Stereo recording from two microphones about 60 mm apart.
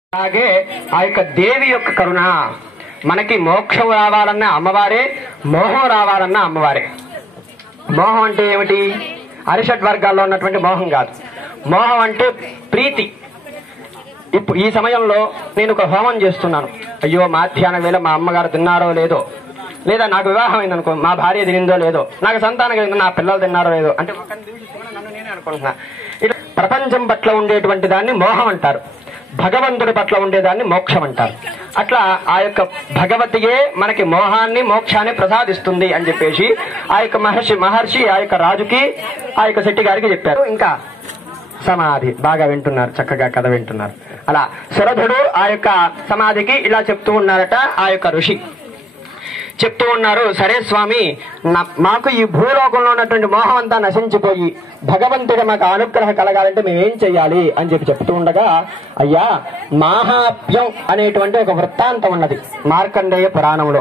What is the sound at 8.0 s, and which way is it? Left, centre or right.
A man's voice, right.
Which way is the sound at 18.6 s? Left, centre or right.
Centre.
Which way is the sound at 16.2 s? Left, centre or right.
Right.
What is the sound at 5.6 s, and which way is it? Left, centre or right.
A man's voice, right.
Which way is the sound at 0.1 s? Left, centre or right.
Left.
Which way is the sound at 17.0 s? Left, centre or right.
Centre.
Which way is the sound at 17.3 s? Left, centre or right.
Right.